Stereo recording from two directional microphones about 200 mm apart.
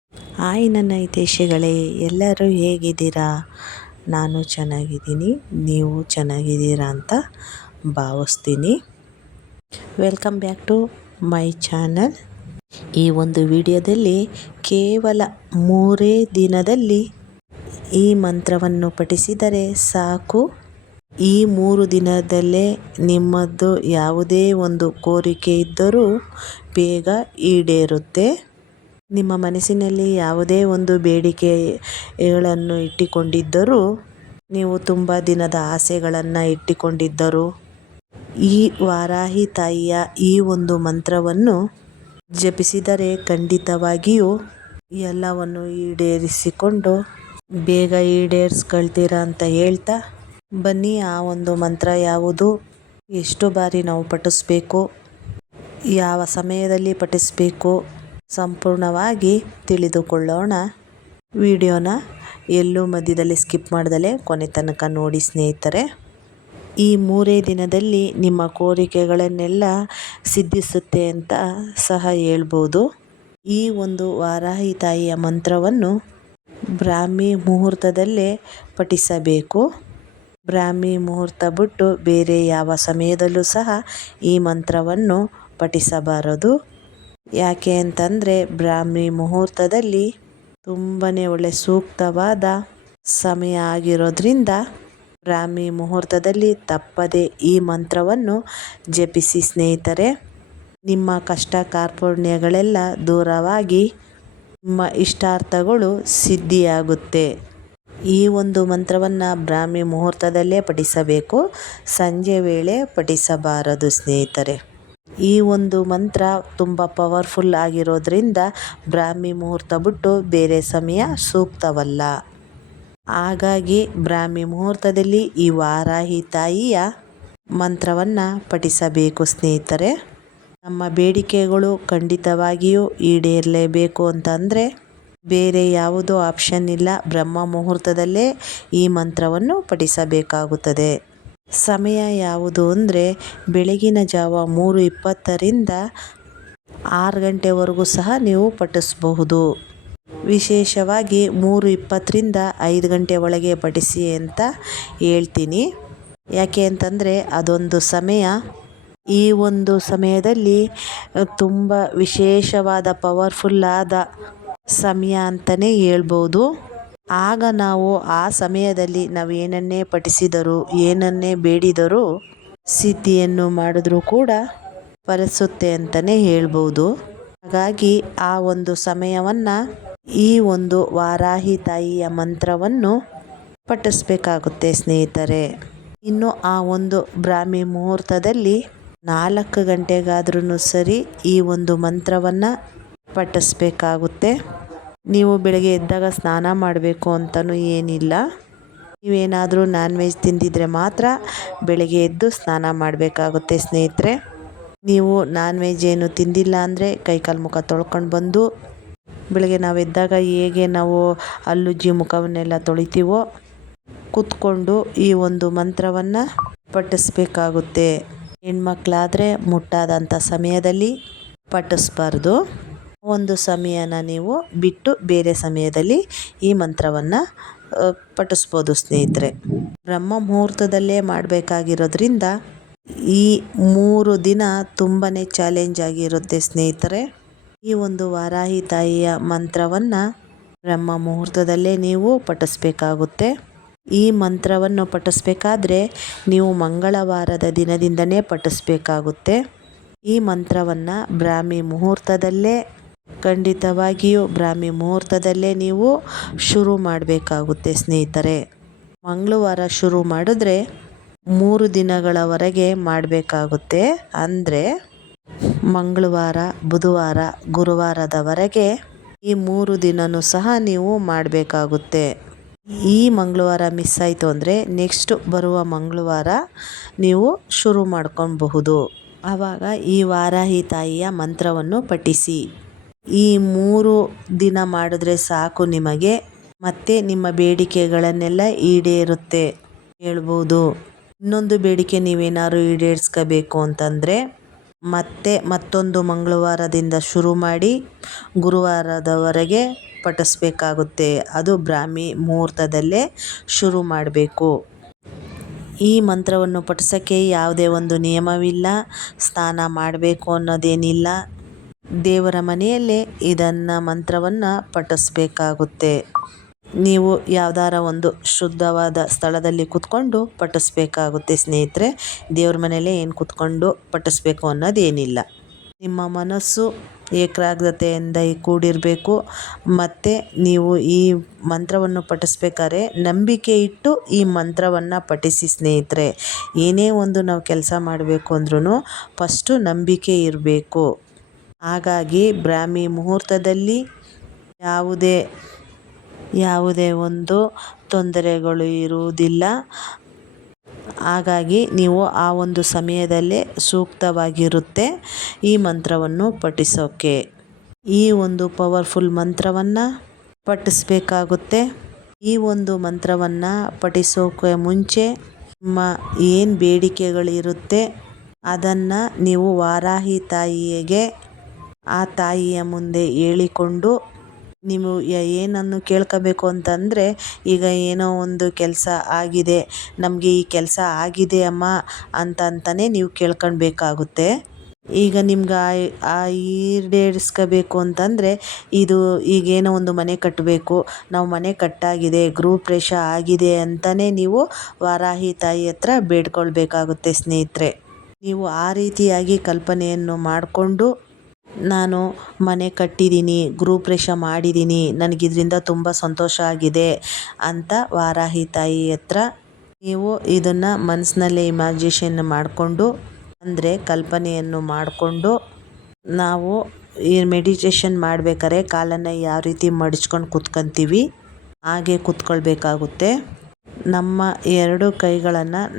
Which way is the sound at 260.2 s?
40° left (ahead or behind).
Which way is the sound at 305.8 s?
40° left (ahead or behind).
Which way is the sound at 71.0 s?
45° left (ahead or behind).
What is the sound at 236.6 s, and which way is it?
Speech, 35° left (ahead or behind).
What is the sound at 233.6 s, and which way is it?
A woman's voice, 25° left (ahead or behind).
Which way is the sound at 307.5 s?
40° left (ahead or behind).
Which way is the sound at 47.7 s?
40° left (ahead or behind).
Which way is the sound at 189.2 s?
40° left (ahead or behind).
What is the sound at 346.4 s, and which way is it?
Speech, 40° left (ahead or behind).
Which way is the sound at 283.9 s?
35° left (ahead or behind).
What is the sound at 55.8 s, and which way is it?
Speech, 40° left (ahead or behind).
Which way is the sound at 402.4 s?
35° left (ahead or behind).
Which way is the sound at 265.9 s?
40° left (ahead or behind).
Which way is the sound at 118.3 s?
40° left (ahead or behind).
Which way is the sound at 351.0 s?
40° left (ahead or behind).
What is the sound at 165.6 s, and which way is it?
Speech, 45° left (ahead or behind).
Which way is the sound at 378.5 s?
35° left (ahead or behind).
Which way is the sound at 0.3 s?
50° left (ahead or behind).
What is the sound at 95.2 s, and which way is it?
Speech, 40° left (ahead or behind).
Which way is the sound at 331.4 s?
35° left (ahead or behind).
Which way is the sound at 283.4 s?
20° left (ahead or behind).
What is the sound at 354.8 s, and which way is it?
Speech, 40° left (ahead or behind).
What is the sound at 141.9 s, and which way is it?
Speech, 40° left (ahead or behind).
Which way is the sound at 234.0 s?
35° left (ahead or behind).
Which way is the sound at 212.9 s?
40° left (ahead or behind).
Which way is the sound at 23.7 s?
35° left (ahead or behind).